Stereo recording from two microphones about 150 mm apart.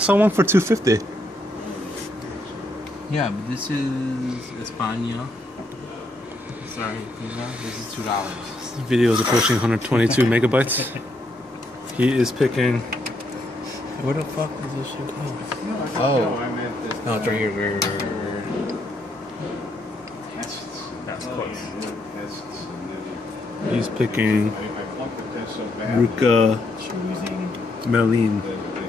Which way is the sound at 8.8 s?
5° right (ahead or behind).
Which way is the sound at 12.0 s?
5° right (ahead or behind).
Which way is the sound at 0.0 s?
10° right (ahead or behind).